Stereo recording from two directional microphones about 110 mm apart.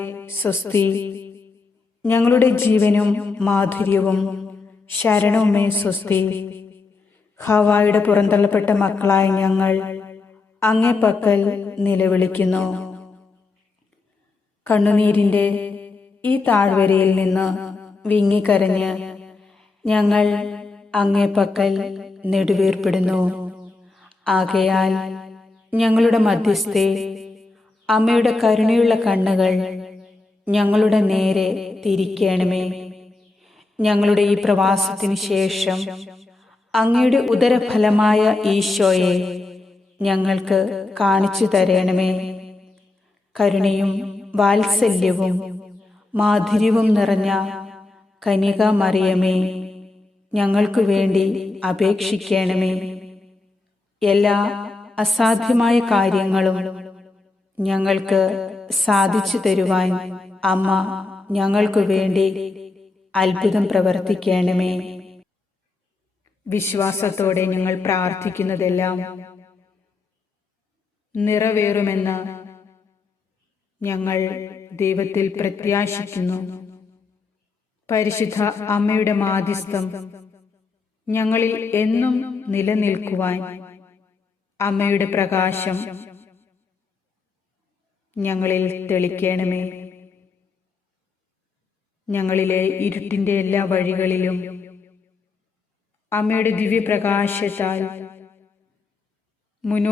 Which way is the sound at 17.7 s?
5° left (ahead or behind).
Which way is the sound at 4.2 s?
5° left (ahead or behind).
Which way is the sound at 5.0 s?
20° left (ahead or behind).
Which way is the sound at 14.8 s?
15° left (ahead or behind).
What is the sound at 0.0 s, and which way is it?
A woman's voice, 20° left (ahead or behind).